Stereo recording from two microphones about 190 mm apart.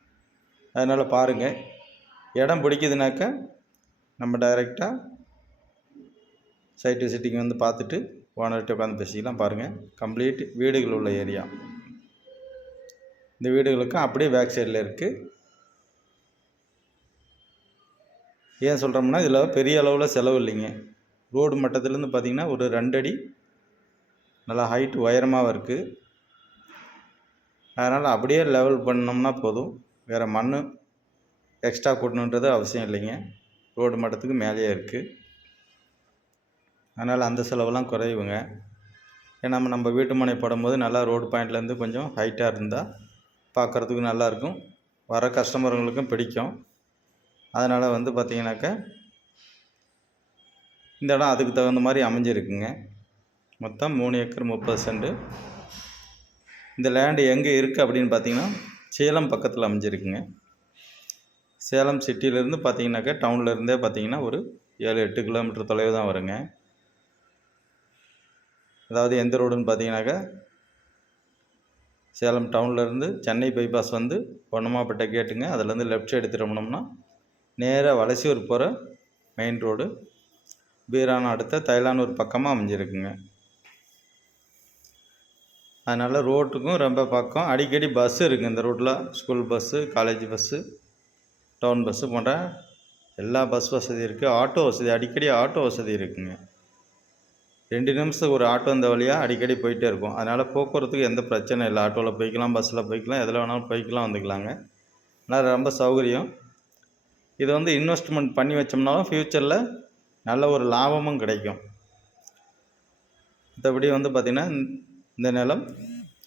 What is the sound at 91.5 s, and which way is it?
A man's voice, centre (ahead or behind).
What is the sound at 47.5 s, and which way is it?
A man's voice, 10° right (ahead or behind).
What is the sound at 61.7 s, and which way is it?
A man's voice, 5° right (ahead or behind).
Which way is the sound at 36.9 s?
5° right (ahead or behind).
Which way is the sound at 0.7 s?
5° right (ahead or behind).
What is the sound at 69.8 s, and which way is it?
A man's voice, 5° right (ahead or behind).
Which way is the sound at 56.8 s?
5° right (ahead or behind).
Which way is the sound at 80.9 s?
5° right (ahead or behind).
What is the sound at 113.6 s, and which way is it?
A man's voice, 5° right (ahead or behind).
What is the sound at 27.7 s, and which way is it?
A man's voice, 5° right (ahead or behind).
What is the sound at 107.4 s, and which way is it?
Speech, 5° right (ahead or behind).